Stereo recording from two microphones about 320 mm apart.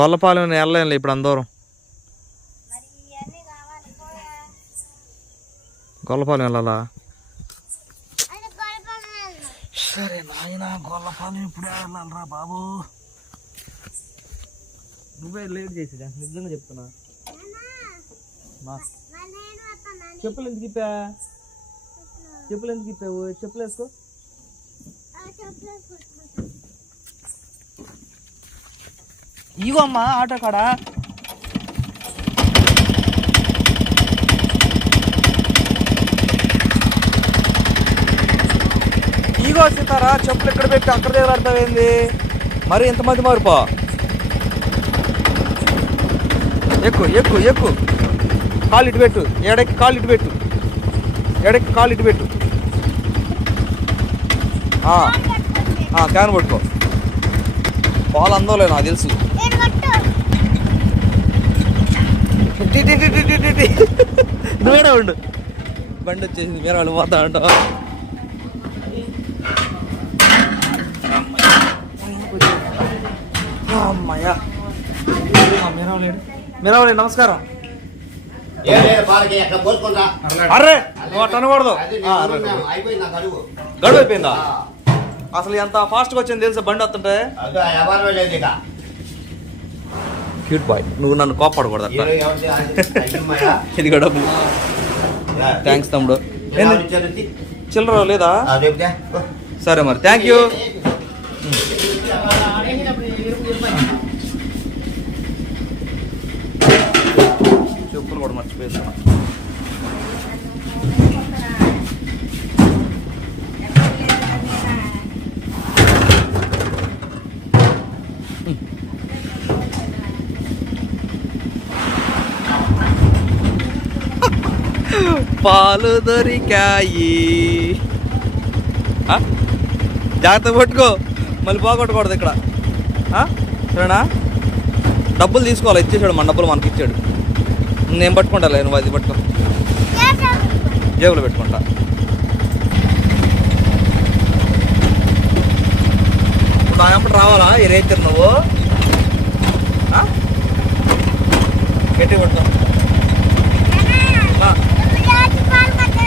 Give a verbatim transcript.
కొల్లపాలెం వెళ్ళలేంలే ఇప్పుడు అందరం. గొల్లపాలెం వెళ్ళాలా? సరే నాయన, గొల్లపాలెం ఇప్పుడే వెళ్ళాలరా బాబు. నువ్వే లేట్ చేసేది నిజంగా చెప్తున్నా. చెప్పులు ఎందుకు ఇప్పా? చెప్పులు ఎందుకు ఇప్పావు? చెప్పులు వేసుకో. ఇగో అమ్మా ఆటో కాడ. ఇగో సీతారా, చెప్పులు ఎక్కడ పెట్టి అక్కడ దగ్గర ఆడతావేంది? మరి ఎంతమంది మారిపో. ఎక్కు ఎక్కు ఎక్కు. కాలు ఇటు పెట్టు. ఎడకి కాలు ఇటు పెట్టు. ఎడకి కాలు ఇటు పెట్టు. క్యాన్ పట్టుకో. పాలు అందోలే నాకు తెలుసు. నువ్వేనా ఉండు. బండి వచ్చేసింది, మీరు వాళ్ళు పోతా అంటావు. అమ్మాయ్యా మీరావులేడు. మీరావులేడు నమస్కారం. అర్రే నువ్వు అట్ట అనకూడదు. గడువు అయిపోయిందా? అసలు ఎంత ఫాస్ట్గా వచ్చింది తెలుసా బండి వస్తుంటే. క్యూట్ బాయ్, నువ్వు నన్ను కోపడకూడదు అట్లా. ఇది డబ్బు. థ్యాంక్స్ తమ్ముడు. చిల్లర లేదా? సరే మరి, థ్యాంక్ యూ. చెప్పులు కూడా మర్చిపోయింది. పాలు దొరికాయి. జాగ్రత్త పట్టుకో, మళ్ళీ పోగొట్టకూడదు ఇక్కడ. సరేనా? డబ్బులు తీసుకోవాలి. ఇచ్చేసాడు మన డబ్బులు మనకి ఇచ్చాడు. నేను పట్టుకుంటా, నువ్వు అది పట్టుకో. జేబులో పెట్టుకుంటా. ఇప్పుడు నా ఎప్పుడు రావాలా? ఏ రేచర్ నువ్వు గట్టి కొడతావు.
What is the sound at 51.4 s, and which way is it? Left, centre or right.
Speech, centre.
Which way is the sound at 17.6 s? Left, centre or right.
Centre.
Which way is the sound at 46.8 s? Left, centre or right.
Centre.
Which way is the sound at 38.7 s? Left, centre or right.
Left.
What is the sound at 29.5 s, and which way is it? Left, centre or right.
Speech, centre.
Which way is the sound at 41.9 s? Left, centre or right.
Left.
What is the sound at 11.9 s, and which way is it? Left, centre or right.
Speech, centre.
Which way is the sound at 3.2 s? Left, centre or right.
Centre.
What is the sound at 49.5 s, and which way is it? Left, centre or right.
Speech, centre.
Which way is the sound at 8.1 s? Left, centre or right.
Centre.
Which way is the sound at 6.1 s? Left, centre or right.
Centre.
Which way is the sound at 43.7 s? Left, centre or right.
Left.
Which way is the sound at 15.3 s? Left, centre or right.
Centre.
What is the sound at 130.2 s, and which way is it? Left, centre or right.
Speech, centre.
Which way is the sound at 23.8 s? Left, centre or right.
Centre.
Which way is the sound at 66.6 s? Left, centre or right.
Centre.